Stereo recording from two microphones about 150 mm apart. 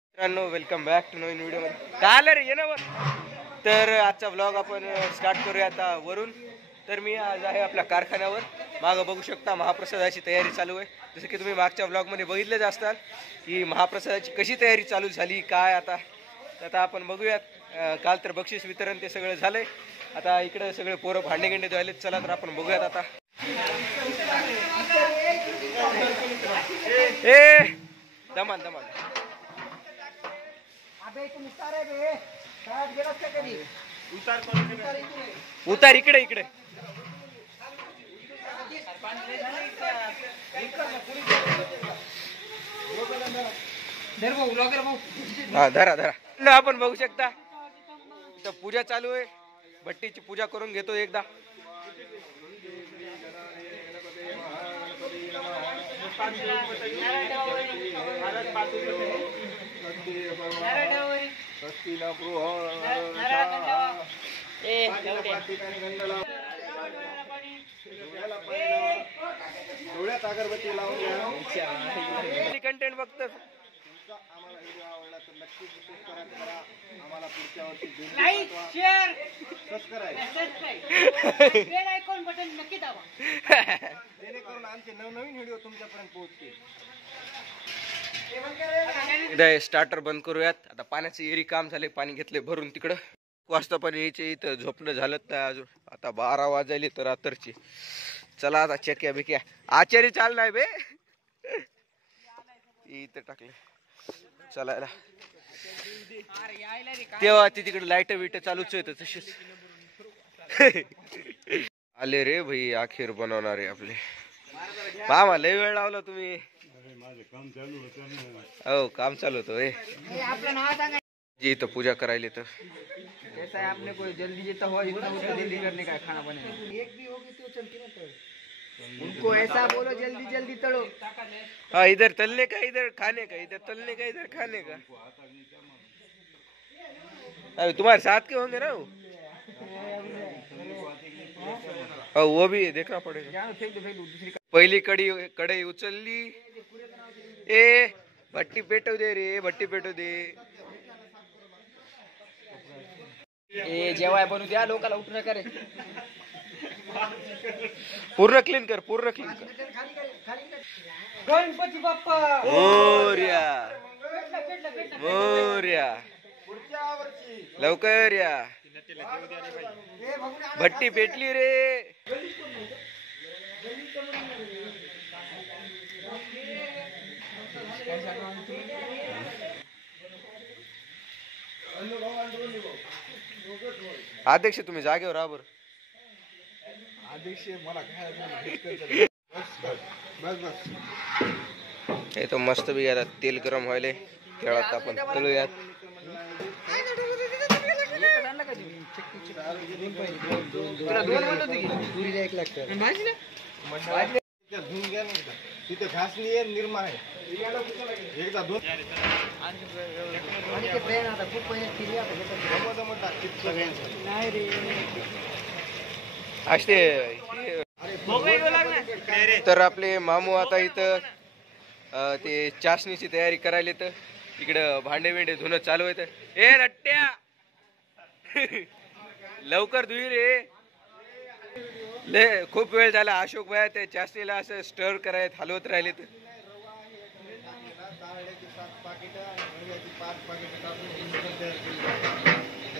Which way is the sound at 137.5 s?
25° left (ahead or behind).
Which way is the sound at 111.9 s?
10° left (ahead or behind).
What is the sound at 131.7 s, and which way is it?
A man's voice, 5° left (ahead or behind).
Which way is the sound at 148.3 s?
25° left (ahead or behind).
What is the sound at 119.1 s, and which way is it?
A man's voice, 50° left (ahead or behind).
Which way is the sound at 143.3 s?
90° left.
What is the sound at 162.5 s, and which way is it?
Speech, centre (ahead or behind).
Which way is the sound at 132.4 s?
5° left (ahead or behind).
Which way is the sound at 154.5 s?
90° left.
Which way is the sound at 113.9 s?
25° left (ahead or behind).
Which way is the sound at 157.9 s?
10° left (ahead or behind).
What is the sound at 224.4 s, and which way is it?
A man's voice, 15° left (ahead or behind).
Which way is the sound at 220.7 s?
5° left (ahead or behind).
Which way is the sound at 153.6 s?
90° left.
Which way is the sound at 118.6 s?
35° left (ahead or behind).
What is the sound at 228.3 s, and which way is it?
A man's voice, 5° left (ahead or behind).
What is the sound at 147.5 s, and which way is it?
A man's voice, 5° left (ahead or behind).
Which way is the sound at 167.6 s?
5° left (ahead or behind).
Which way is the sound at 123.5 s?
90° left.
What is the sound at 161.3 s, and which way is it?
A man's voice, 10° left (ahead or behind).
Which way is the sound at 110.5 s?
20° left (ahead or behind).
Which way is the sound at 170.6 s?
10° left (ahead or behind).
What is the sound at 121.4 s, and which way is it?
Speech, 10° left (ahead or behind).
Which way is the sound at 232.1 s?
5° right (ahead or behind).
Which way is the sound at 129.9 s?
80° left.